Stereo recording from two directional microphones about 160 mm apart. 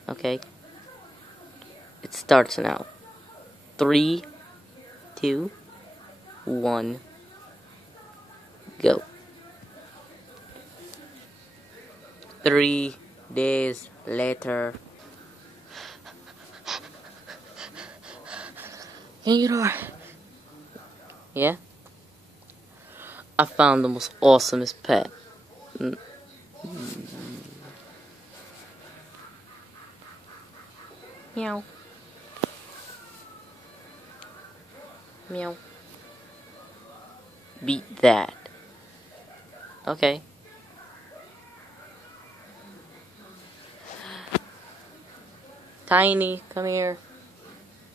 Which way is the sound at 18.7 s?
25° right (ahead or behind).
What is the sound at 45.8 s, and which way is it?
A woman's voice, 10° right (ahead or behind).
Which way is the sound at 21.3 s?
15° right (ahead or behind).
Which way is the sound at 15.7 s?
Centre (ahead or behind).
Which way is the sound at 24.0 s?
Centre (ahead or behind).